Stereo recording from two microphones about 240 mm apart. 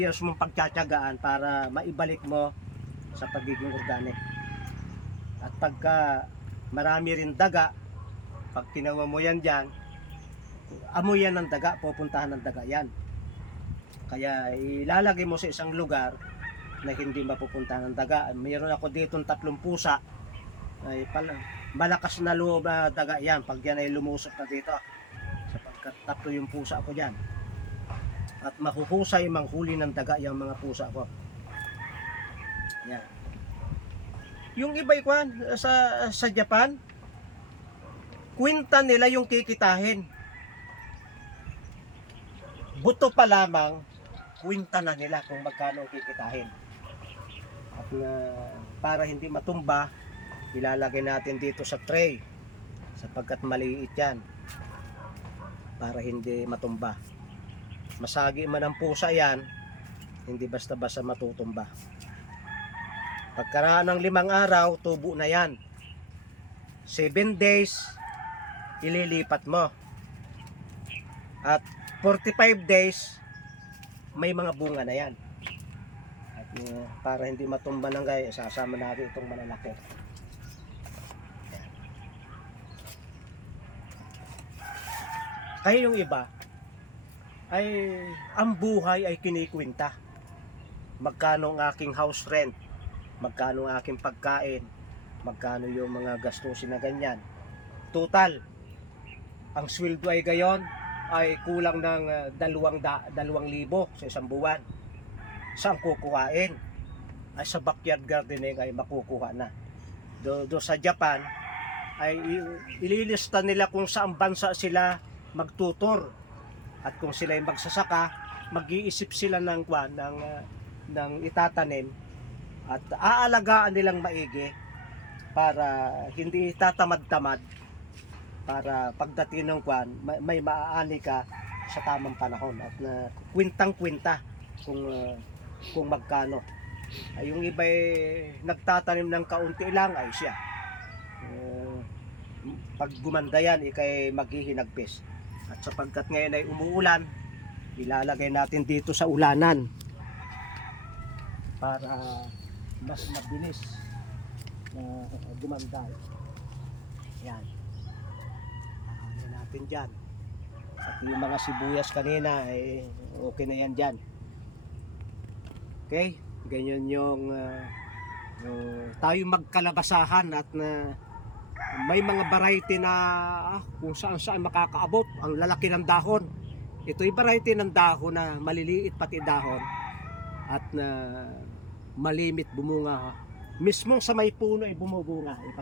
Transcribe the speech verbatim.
years mong pagtsatsagaan para maibalik mo sa pagiging organic. At pagka marami rin daga, pag tinawa mo yan dyan, amoy yan ng daga, pupuntahan ng daga yan. Kaya ilalagay mo sa isang lugar na hindi mapupuntahan ng daga. Mayroon ako ditong tatlong pusa, ay pala, malakas na loob na daga yan pag yan ay lumusok na dito, sapagkat tatlo yung pusa ko dyan. At mahuhusay manghuli ng daga yung mga pusa ko. Yan. Yung iba'y kwan sa, sa Japan, kwenta nila yung kikitahin. Buto pa lamang, kwenta na nila kung magkano kikitahin. At uh, para hindi matumba, ilalagay natin dito sa tray, sapagkat maliit yan, para hindi matumba. Masagi man ang pusa yan, hindi basta-basta matutumba. Pagkaraan ng limang araw, tubo na yan. Seven days, ililipat mo. At forty-five days, may mga bunga na yan. At uh, para hindi matumba ng gaya, sasama natin itong malalaki. Kaya yung iba, ay ang buhay ay kinikwenta. Magkano ang aking house rent, magkano ang aking pagkain, magkano yung mga gastusin na ganyan. Total, ang sweldo ay gayon, ay kulang ng uh, dalawang, da, dalawang libo sa isang buwan. Saan kukuhain? Ay sa backyard gardening ay makukuha na. Do, do sa Japan, ay ililista nila kung saan bansa sila magtutor. At kung sila ay magsasaka, mag-iisip sila ng kwan, ng, uh, ng itatanim. At aalagaan nilang maigi para hindi tatamad-tamad, para pagdating ng kwan, may, may maaani ka sa tamang panahon. At na uh, kwintang-kwinta kung, uh, kung magkano. Ay, yung iba ay nagtatanim ng kaunti lang, ay siya. Uh, pag gumanda yan, ikay maghihinagpis. At sapagkat ngayon ay umuulan, ilalagay natin dito sa ulanan para mas mabilis na uh, gumanda. Yan. Ano natin dyan. At yung mga sibuyas kanina, ay okay na yan dyan. Okay? Ganyan yung uh, uh, tayo magkalabasahan at na uh, may mga variety na ah, kung saan saan makakaabot ang lalaki ng dahon. Ito'y variety ng dahon na maliliit pati dahon at na malimit bumunga. Mismo sa may puno ay bumubunga.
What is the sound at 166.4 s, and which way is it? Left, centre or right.
Speech, centre.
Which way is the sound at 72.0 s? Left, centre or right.
Centre.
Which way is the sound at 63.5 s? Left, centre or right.
Centre.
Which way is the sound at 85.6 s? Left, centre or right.
Centre.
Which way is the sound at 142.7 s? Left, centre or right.
Centre.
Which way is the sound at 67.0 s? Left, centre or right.
Centre.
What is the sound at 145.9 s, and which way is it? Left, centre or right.
Speech, centre.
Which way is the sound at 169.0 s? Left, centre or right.
Centre.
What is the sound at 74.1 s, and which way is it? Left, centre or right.
Speech, centre.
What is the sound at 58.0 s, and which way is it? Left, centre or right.
Speech, centre.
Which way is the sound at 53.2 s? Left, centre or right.
Centre.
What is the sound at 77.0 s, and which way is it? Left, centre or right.
Speech, centre.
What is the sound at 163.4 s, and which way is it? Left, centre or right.
Speech, left.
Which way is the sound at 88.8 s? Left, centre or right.
Centre.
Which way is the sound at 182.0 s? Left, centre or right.
Centre.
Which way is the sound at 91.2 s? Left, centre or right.
Centre.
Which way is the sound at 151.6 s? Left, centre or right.
Centre.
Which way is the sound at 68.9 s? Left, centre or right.
Centre.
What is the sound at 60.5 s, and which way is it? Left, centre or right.
Speech, centre.